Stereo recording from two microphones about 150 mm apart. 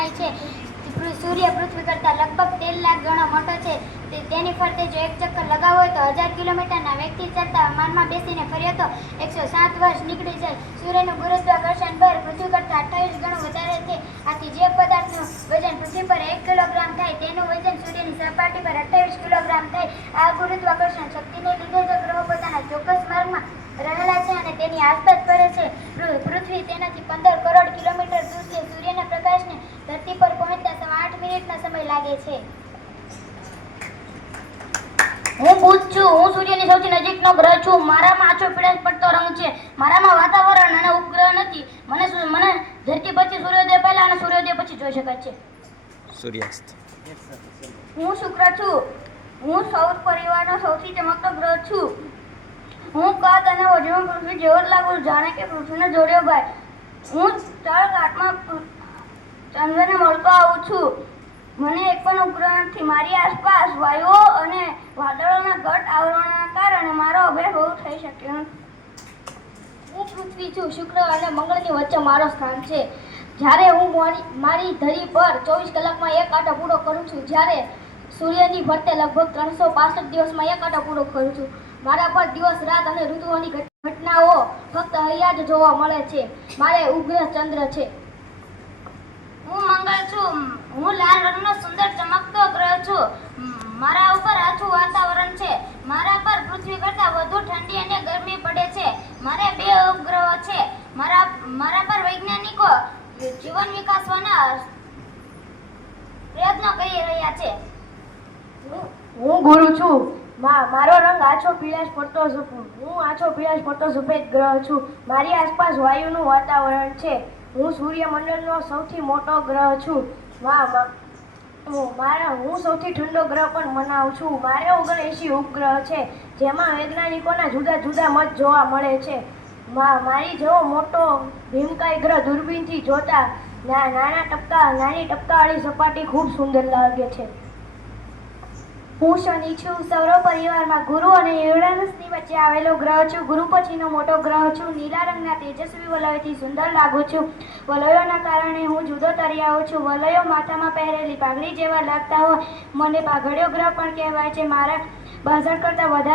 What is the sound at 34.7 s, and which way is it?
Ping, 25° left (ahead or behind).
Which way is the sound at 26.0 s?
90° right.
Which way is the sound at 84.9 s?
30° right (ahead or behind).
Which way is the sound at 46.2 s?
25° right (ahead or behind).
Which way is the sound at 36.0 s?
30° right (ahead or behind).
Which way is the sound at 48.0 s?
30° right (ahead or behind).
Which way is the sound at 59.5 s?
35° right (ahead or behind).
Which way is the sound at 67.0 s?
35° right (ahead or behind).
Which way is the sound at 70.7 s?
35° right (ahead or behind).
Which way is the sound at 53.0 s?
35° right (ahead or behind).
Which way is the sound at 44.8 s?
30° right (ahead or behind).